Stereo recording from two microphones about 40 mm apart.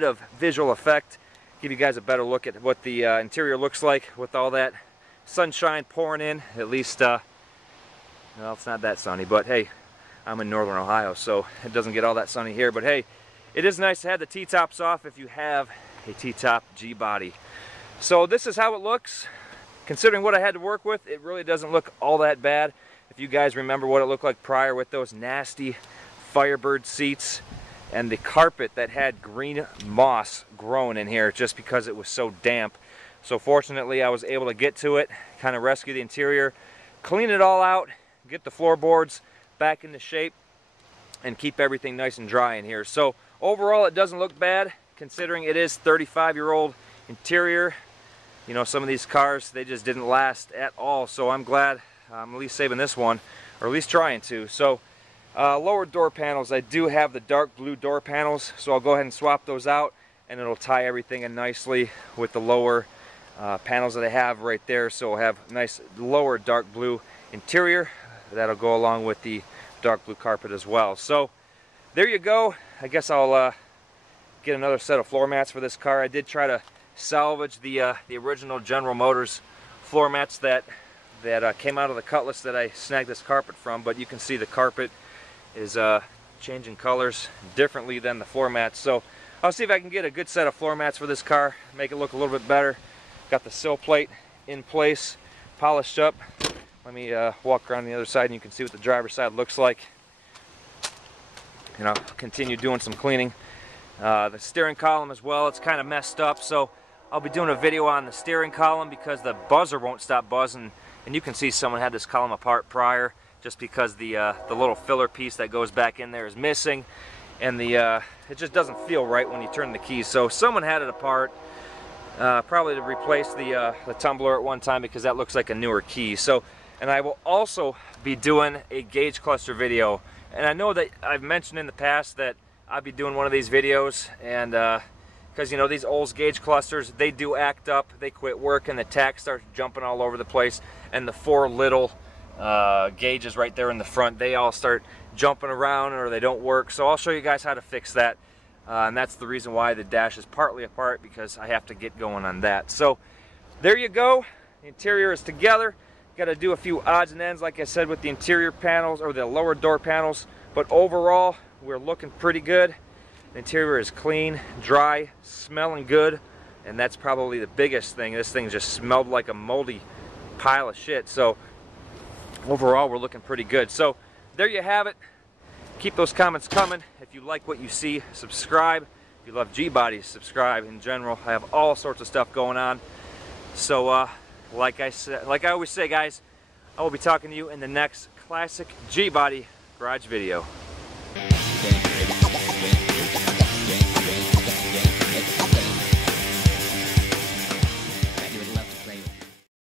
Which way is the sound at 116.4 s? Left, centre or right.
Left.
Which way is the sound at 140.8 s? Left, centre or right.
Centre.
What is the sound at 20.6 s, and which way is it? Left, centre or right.
Speech, left.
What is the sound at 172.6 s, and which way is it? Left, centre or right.
Speech, left.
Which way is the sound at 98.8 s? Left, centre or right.
Centre.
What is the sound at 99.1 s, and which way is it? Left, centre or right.
Speech, left.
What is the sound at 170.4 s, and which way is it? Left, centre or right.
Speech, centre.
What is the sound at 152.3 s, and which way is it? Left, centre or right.
Speech, left.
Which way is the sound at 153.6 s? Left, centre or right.
Left.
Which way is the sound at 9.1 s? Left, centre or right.
Left.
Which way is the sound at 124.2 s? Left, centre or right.
Centre.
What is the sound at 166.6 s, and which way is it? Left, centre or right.
Speech, centre.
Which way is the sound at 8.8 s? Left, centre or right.
Left.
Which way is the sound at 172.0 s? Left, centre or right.
Left.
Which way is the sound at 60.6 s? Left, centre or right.
Left.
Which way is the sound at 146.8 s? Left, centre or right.
Centre.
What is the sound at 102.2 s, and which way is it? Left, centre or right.
Speech, left.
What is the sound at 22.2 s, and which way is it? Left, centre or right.
Speech, left.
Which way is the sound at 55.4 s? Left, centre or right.
Centre.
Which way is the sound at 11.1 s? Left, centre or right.
Left.